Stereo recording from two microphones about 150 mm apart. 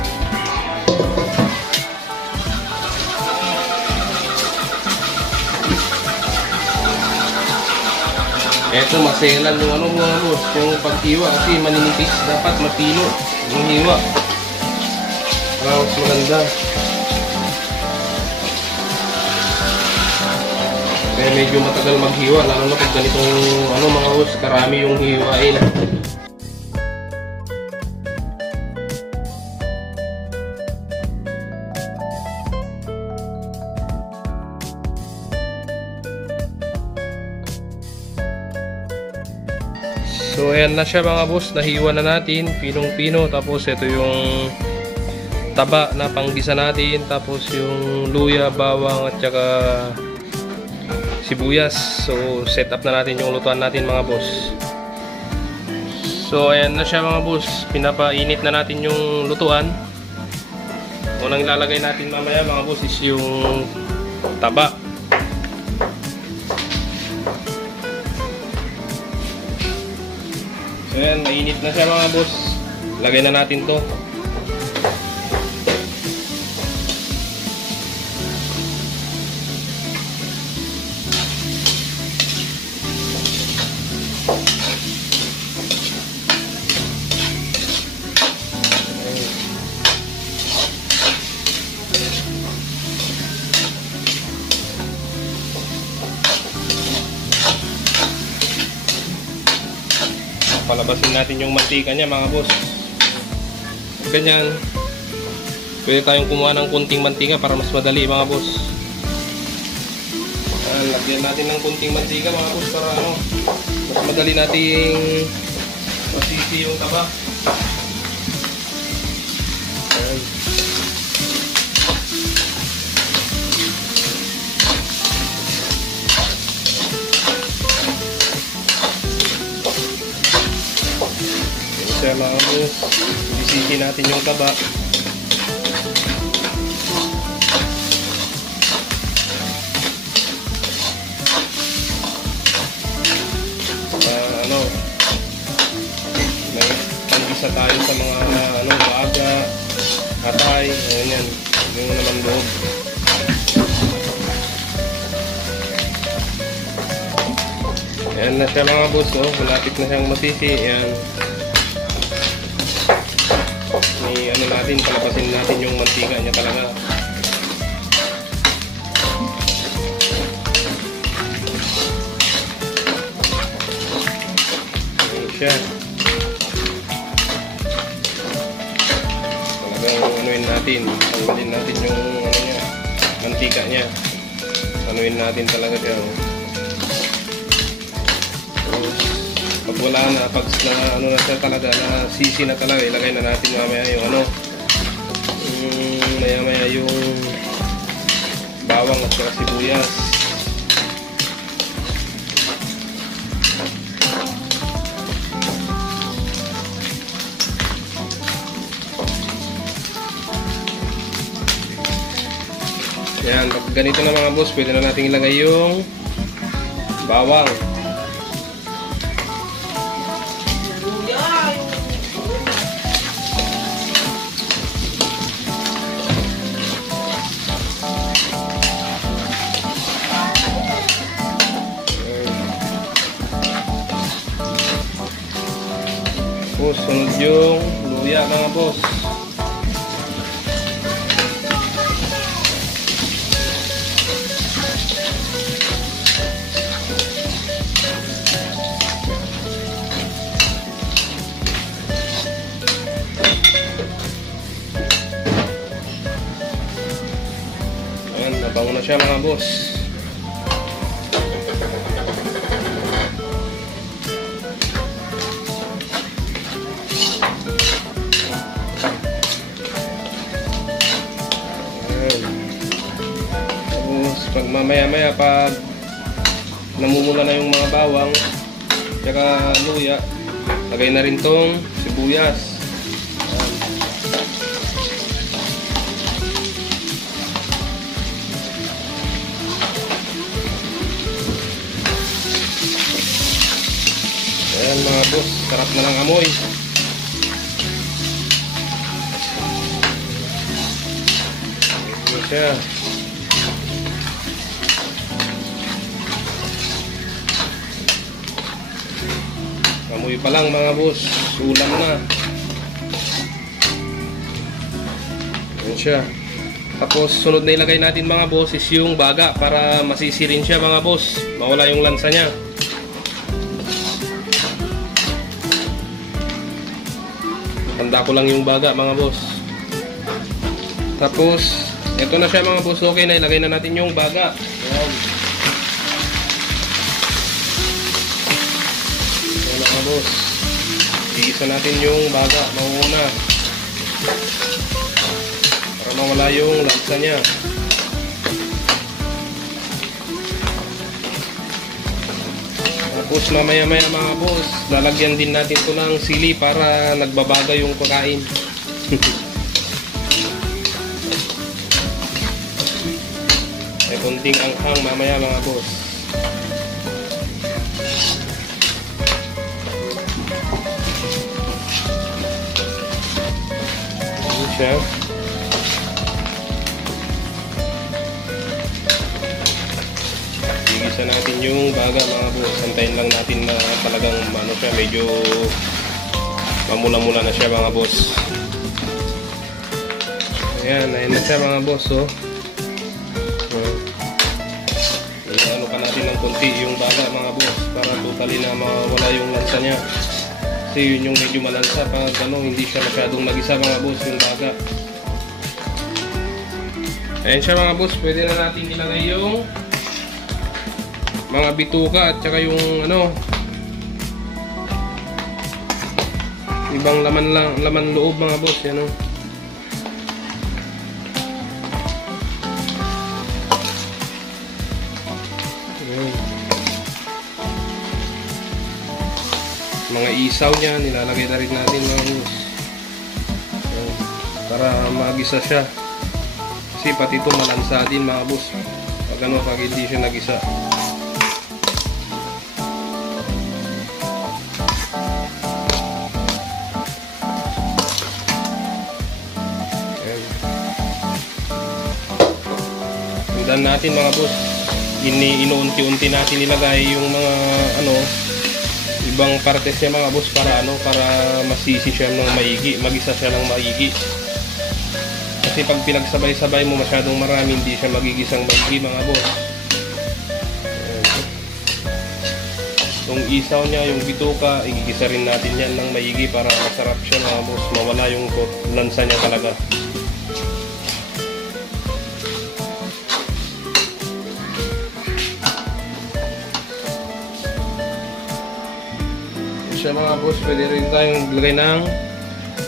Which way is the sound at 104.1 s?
55° left (ahead or behind).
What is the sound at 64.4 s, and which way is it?
Speech, centre (ahead or behind).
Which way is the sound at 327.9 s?
65° left (ahead or behind).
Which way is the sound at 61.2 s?
Centre (ahead or behind).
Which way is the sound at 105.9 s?
45° left (ahead or behind).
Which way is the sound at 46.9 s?
Centre (ahead or behind).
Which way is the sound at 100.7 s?
70° left (ahead or behind).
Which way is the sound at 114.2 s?
90° left.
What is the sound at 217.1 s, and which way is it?
Speech, 80° left.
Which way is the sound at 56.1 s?
Centre (ahead or behind).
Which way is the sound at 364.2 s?
75° left (ahead or behind).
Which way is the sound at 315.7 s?
90° left.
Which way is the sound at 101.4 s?
65° left (ahead or behind).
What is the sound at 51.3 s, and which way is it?
Speech, centre (ahead or behind).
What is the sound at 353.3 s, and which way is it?
Speech, 85° left.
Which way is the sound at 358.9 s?
60° left (ahead or behind).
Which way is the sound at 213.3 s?
90° left.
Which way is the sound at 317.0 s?
85° left.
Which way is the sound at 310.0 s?
75° left (ahead or behind).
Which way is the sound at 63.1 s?
20° left (ahead or behind).